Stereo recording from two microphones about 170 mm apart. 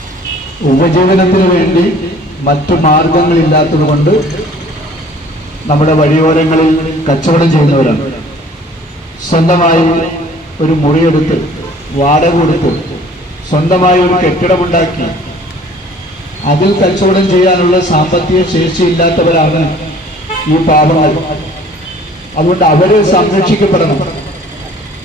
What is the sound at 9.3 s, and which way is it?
A man's voice, 45° left (ahead or behind).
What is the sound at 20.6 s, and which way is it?
A man's voice, 55° left (ahead or behind).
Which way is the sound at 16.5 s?
50° left (ahead or behind).